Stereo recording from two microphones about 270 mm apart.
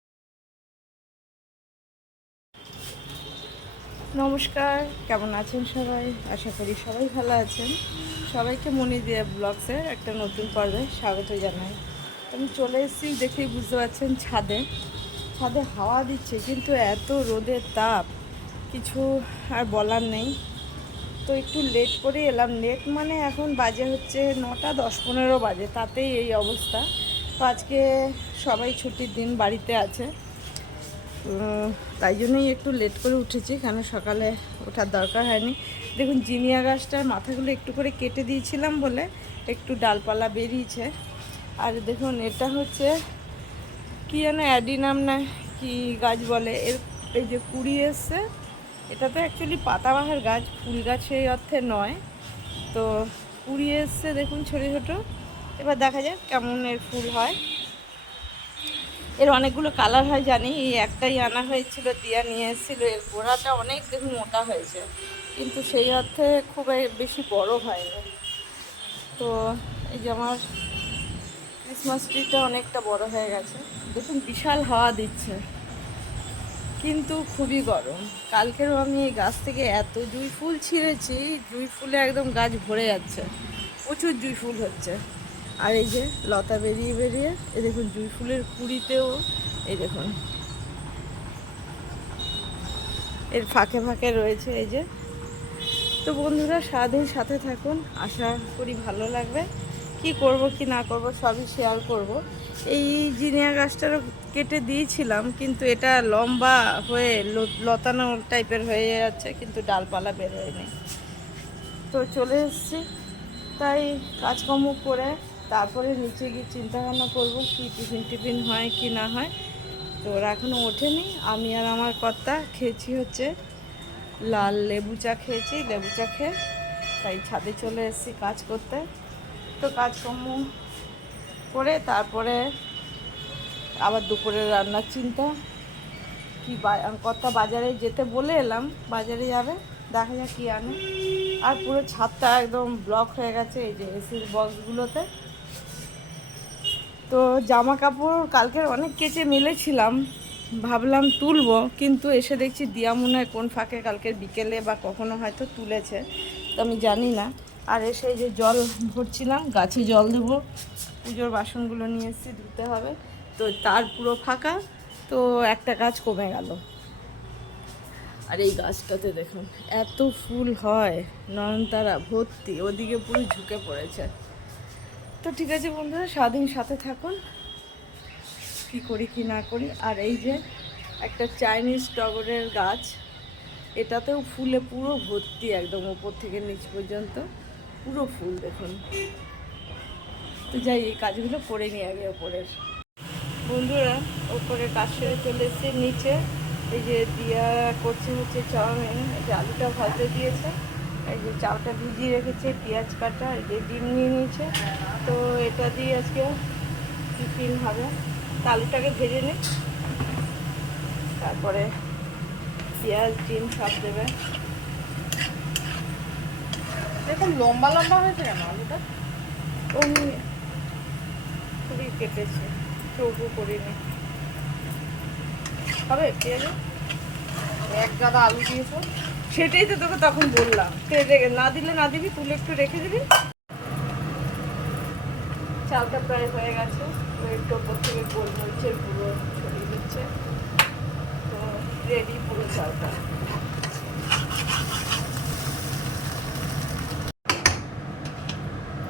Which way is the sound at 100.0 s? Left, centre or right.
Centre.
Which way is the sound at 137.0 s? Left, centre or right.
Centre.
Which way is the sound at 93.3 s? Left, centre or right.
Centre.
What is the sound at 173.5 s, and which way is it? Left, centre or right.
A woman's voice, centre.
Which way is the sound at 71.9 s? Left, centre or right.
Centre.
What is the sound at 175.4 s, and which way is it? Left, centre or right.
A woman's voice, centre.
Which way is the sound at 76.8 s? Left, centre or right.
Centre.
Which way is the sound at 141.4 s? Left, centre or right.
Centre.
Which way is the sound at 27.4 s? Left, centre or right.
Centre.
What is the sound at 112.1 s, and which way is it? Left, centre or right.
A woman's voice, centre.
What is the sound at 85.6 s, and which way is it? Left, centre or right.
Speech, centre.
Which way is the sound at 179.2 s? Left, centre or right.
Centre.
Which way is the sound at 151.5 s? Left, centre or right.
Centre.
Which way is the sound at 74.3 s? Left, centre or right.
Centre.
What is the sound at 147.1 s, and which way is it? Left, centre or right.
Speech, centre.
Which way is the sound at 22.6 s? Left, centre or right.
Centre.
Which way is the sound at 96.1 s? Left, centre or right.
Centre.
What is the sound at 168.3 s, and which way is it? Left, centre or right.
A woman's voice, centre.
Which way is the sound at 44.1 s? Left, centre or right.
Centre.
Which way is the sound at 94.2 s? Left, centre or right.
Centre.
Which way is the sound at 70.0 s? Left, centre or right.
Centre.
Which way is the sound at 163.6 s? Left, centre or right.
Centre.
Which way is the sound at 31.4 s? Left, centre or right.
Centre.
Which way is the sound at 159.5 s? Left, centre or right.
Centre.